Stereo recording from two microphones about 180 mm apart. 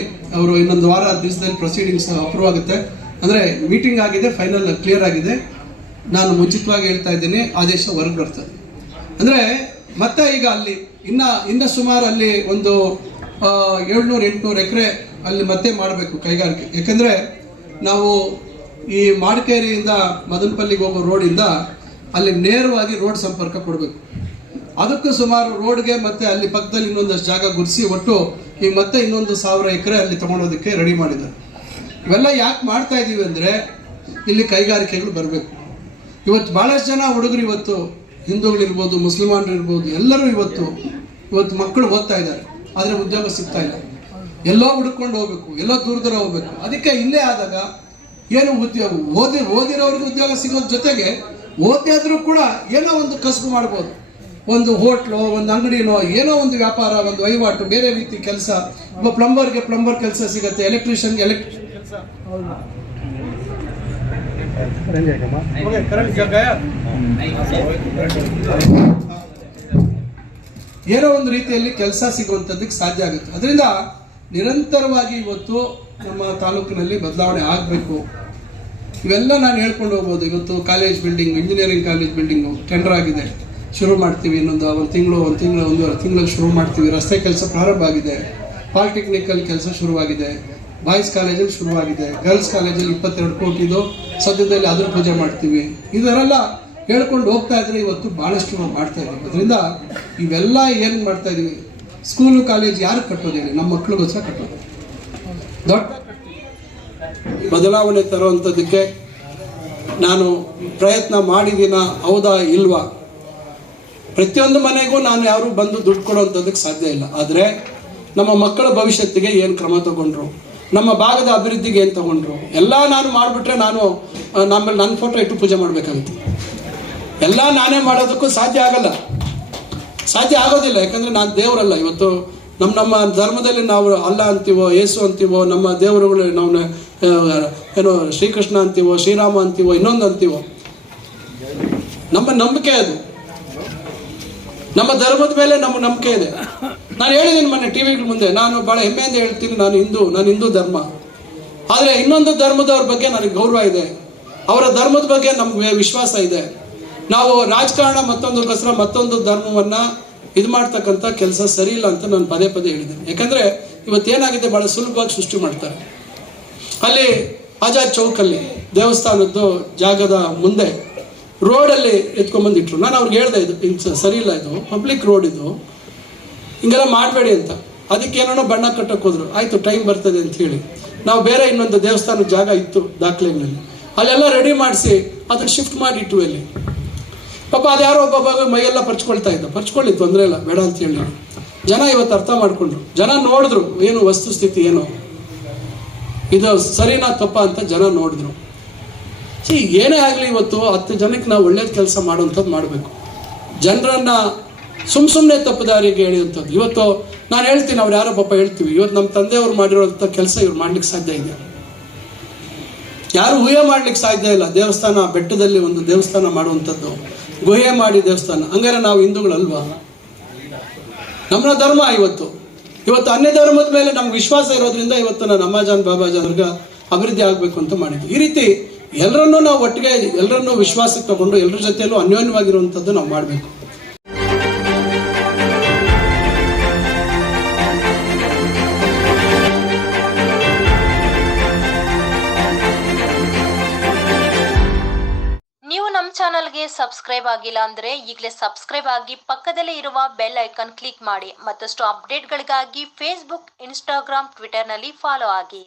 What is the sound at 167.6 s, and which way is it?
A man's voice, 40° left (ahead or behind).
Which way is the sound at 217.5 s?
40° left (ahead or behind).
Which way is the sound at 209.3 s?
40° left (ahead or behind).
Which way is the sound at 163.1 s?
40° left (ahead or behind).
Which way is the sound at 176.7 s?
35° left (ahead or behind).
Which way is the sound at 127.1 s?
35° left (ahead or behind).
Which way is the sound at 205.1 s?
35° left (ahead or behind).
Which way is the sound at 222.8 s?
35° left (ahead or behind).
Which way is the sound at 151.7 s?
35° left (ahead or behind).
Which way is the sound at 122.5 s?
35° left (ahead or behind).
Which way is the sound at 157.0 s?
35° left (ahead or behind).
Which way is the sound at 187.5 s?
35° left (ahead or behind).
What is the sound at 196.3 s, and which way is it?
A man's voice, 35° left (ahead or behind).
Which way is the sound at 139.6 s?
35° left (ahead or behind).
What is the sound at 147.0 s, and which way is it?
A man's voice, 35° left (ahead or behind).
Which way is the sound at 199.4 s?
35° left (ahead or behind).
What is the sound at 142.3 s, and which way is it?
A man's voice, 35° left (ahead or behind).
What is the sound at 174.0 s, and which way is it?
A man's voice, 35° left (ahead or behind).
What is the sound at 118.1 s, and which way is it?
A man's voice, 40° left (ahead or behind).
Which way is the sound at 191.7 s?
35° left (ahead or behind).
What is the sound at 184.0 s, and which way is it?
A man's voice, 35° left (ahead or behind).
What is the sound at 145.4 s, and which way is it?
A man's voice, 35° left (ahead or behind).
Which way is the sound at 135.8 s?
35° left (ahead or behind).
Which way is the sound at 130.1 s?
35° left (ahead or behind).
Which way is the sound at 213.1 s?
35° left (ahead or behind).